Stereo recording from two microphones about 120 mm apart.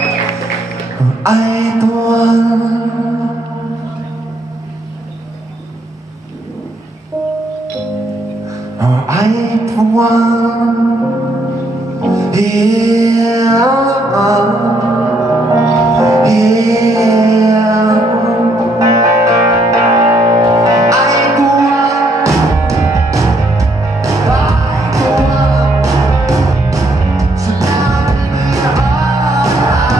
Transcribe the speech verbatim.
Ai Tuhan, ai Tuhan, yeah, yeah. Ai Tuhan, ai Tuhan, selalu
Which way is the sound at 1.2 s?
25° right (ahead or behind).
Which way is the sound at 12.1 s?
25° right (ahead or behind).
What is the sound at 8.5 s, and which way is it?
Music, 25° right (ahead or behind).